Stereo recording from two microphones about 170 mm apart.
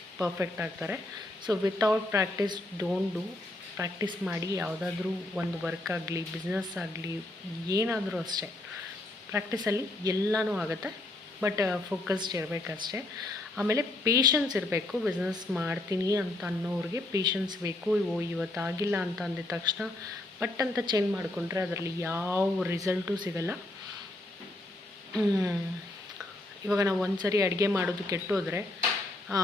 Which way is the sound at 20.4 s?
10° right (ahead or behind).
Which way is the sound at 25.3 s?
20° right (ahead or behind).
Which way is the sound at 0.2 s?
10° right (ahead or behind).